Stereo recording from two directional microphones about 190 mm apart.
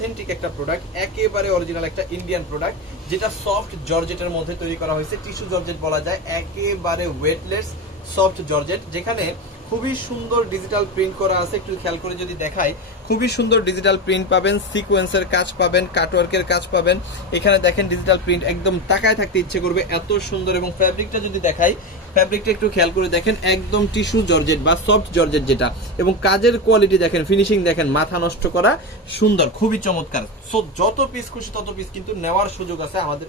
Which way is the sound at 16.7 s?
65° left (ahead or behind).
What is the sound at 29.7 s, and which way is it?
A man's voice, 40° left (ahead or behind).